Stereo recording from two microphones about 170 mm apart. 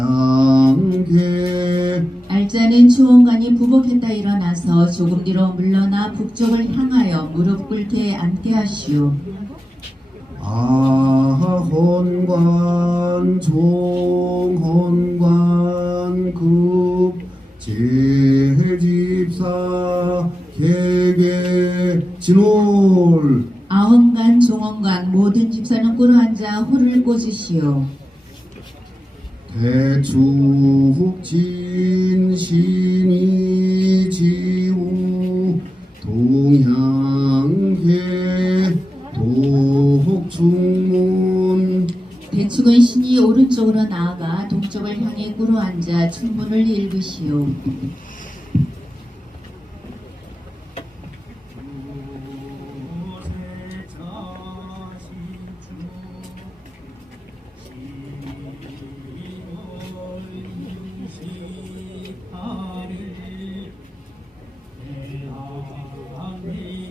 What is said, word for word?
알자는 추원관이 부복했다 일어나서 조금 뒤로 물러나 북쪽을 향하여 무릎 꿇게 앉게 하시오. 아혼관 종혼관 급 제집사 개개 진홀. 아혼관 종혼관 모든 집사는 꿇어 앉아 홀을 꽂으시오. 대축진 신이 지우 동향계 독충문. 대축은 신이 오른쪽으로 나아가 동쪽을 향해 꿇어 앉아 충문을 읽으시오.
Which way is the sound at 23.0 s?
25° right (ahead or behind).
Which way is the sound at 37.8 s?
30° right (ahead or behind).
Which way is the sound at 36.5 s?
30° right (ahead or behind).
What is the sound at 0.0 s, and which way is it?
Mantra, 30° right (ahead or behind).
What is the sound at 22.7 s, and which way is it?
Speech, 5° right (ahead or behind).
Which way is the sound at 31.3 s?
30° right (ahead or behind).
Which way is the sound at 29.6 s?
30° right (ahead or behind).